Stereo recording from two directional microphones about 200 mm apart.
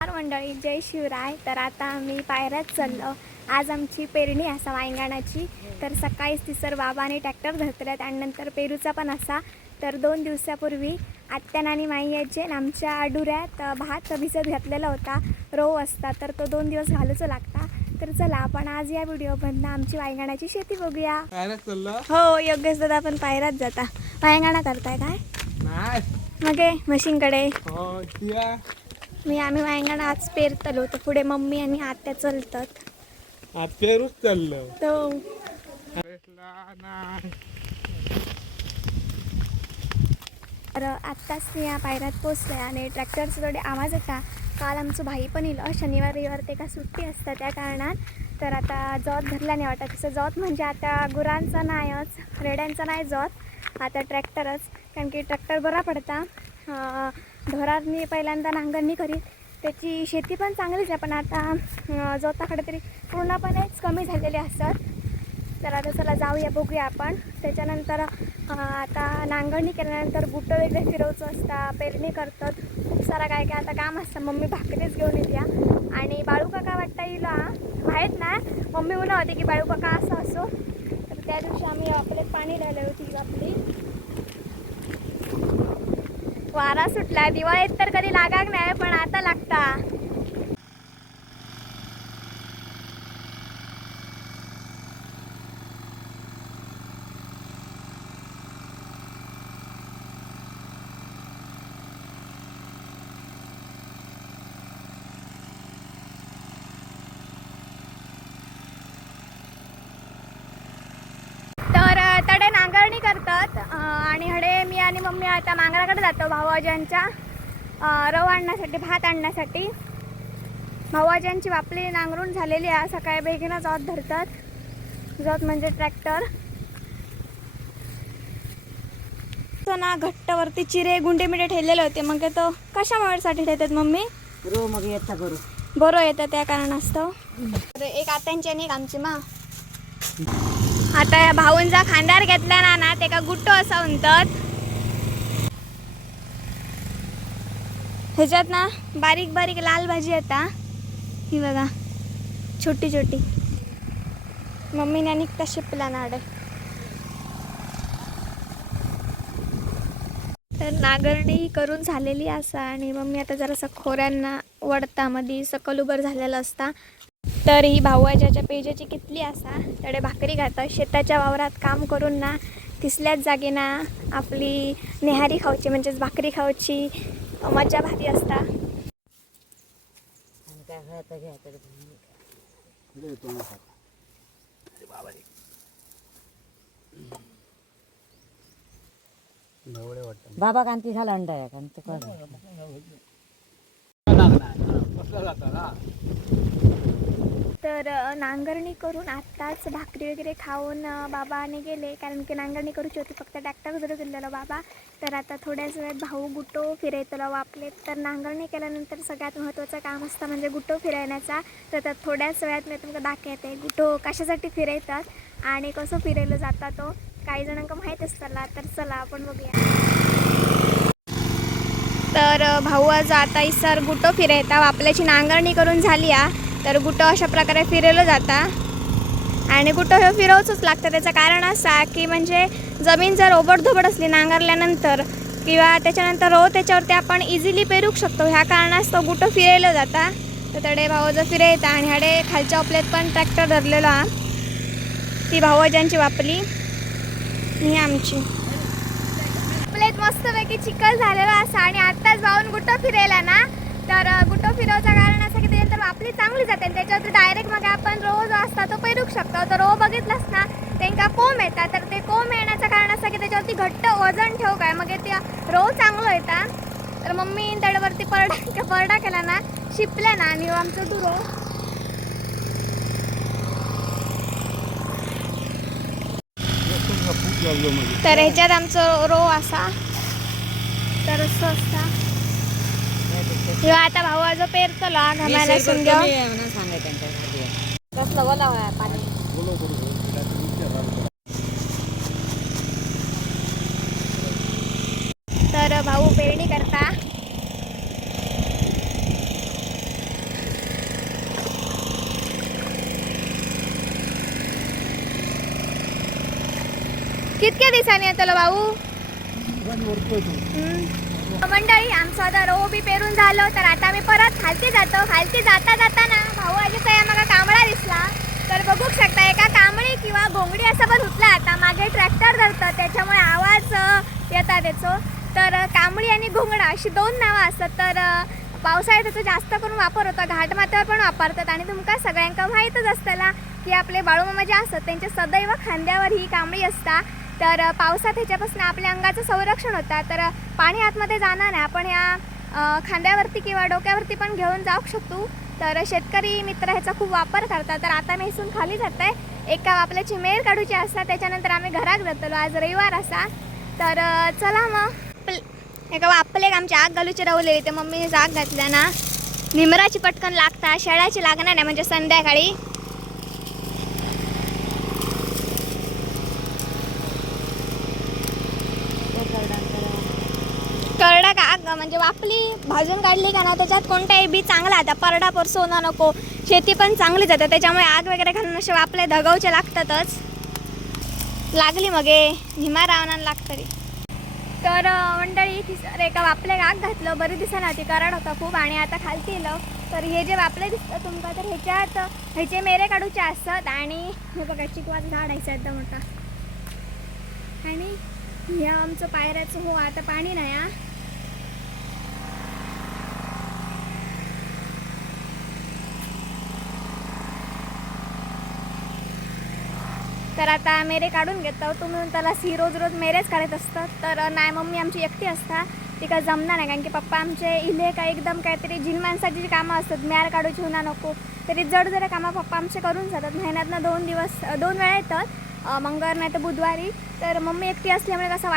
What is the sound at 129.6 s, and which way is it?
Speech, 5° left (ahead or behind).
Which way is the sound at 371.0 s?
5° left (ahead or behind).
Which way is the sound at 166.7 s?
Centre (ahead or behind).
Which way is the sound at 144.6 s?
40° right (ahead or behind).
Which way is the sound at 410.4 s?
Centre (ahead or behind).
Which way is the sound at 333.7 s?
10° left (ahead or behind).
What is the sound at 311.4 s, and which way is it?
Speech, 5° left (ahead or behind).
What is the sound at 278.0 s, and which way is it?
Speech, centre (ahead or behind).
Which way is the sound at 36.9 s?
25° right (ahead or behind).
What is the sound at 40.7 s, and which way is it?
Speech, 10° left (ahead or behind).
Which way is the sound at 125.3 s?
10° left (ahead or behind).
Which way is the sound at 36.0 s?
35° left (ahead or behind).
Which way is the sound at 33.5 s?
35° left (ahead or behind).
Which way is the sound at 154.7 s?
Centre (ahead or behind).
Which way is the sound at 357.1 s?
Centre (ahead or behind).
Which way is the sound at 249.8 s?
Centre (ahead or behind).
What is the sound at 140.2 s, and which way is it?
Dog, 15° right (ahead or behind).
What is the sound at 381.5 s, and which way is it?
Speech, 5° left (ahead or behind).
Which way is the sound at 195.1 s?
15° left (ahead or behind).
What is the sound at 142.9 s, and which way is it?
Vehicle, centre (ahead or behind).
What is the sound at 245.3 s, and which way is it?
Speech, 5° left (ahead or behind).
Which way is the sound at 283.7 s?
5° left (ahead or behind).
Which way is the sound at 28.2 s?
30° left (ahead or behind).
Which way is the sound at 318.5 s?
50° right (ahead or behind).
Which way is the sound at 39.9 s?
5° right (ahead or behind).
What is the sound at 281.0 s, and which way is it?
Speech, centre (ahead or behind).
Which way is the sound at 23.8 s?
15° left (ahead or behind).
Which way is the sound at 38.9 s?
15° right (ahead or behind).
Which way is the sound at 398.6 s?
55° right (ahead or behind).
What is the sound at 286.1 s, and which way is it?
Vehicle, 60° left (ahead or behind).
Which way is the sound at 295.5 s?
Centre (ahead or behind).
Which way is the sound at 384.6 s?
5° right (ahead or behind).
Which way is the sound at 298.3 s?
30° right (ahead or behind).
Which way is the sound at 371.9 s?
20° left (ahead or behind).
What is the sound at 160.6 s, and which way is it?
Speech, centre (ahead or behind).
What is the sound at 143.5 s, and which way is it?
Speech, centre (ahead or behind).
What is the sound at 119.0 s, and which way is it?
Speech, 10° left (ahead or behind).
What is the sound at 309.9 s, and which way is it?
Speech, 40° right (ahead or behind).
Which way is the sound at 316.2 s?
50° right (ahead or behind).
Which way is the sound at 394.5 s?
45° right (ahead or behind).